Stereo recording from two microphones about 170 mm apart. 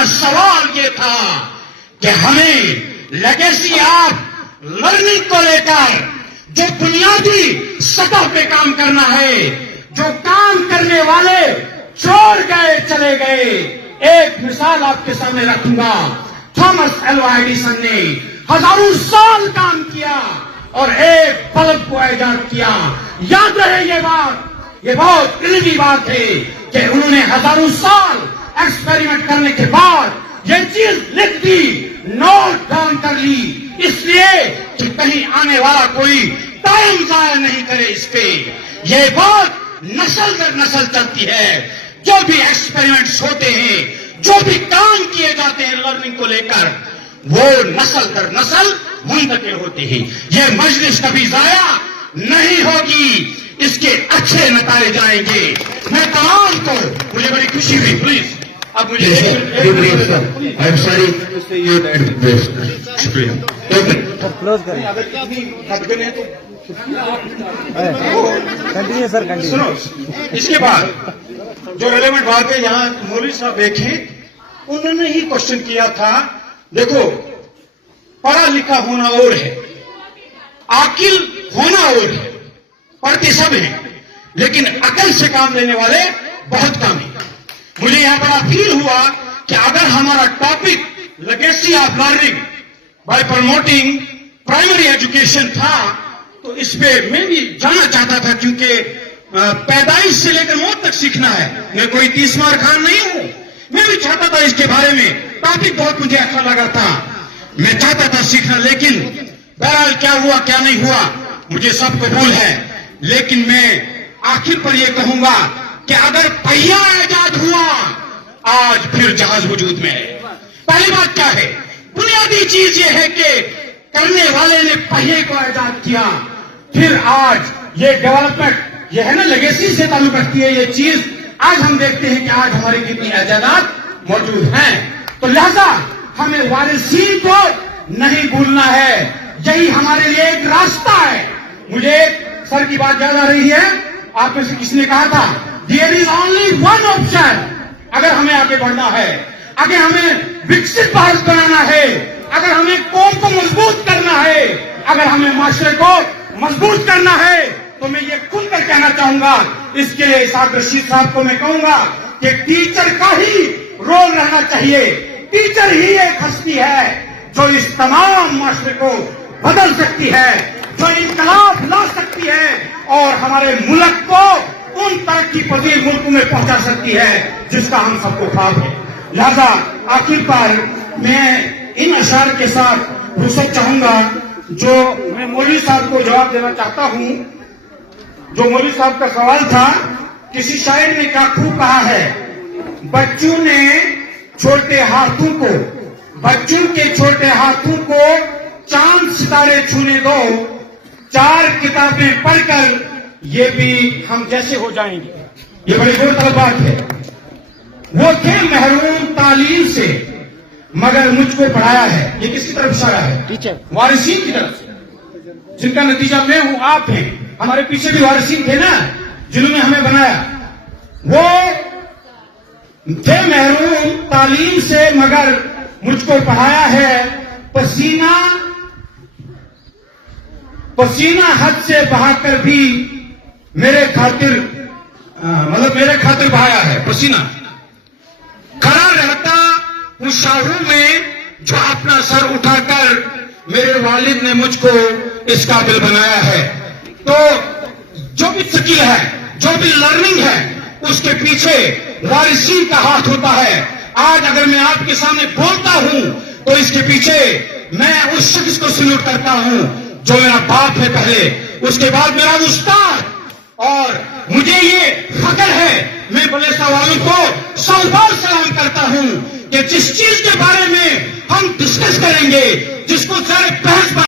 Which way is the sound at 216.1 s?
Centre (ahead or behind).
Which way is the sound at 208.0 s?
50° right (ahead or behind).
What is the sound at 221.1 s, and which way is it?
A man's voice, centre (ahead or behind).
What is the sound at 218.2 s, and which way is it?
A man's voice, 50° right (ahead or behind).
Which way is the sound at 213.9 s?
50° right (ahead or behind).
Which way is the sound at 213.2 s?
30° right (ahead or behind).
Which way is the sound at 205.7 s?
55° right (ahead or behind).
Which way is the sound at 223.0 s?
50° right (ahead or behind).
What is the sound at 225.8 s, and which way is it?
A man's voice, 50° right (ahead or behind).